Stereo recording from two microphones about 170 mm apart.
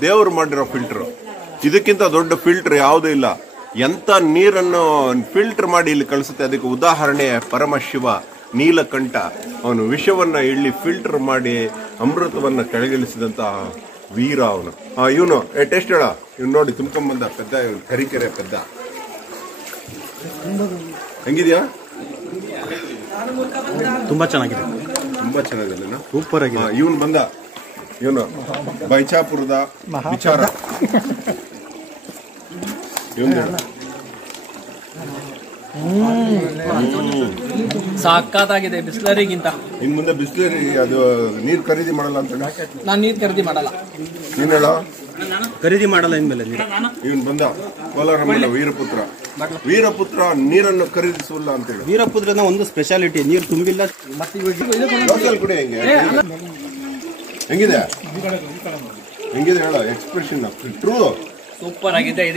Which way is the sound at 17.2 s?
80° left.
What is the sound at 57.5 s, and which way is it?
Speech, 35° left (ahead or behind).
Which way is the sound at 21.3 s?
75° left (ahead or behind).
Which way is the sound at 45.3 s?
90° right.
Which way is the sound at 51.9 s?
45° right (ahead or behind).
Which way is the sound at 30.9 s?
65° left (ahead or behind).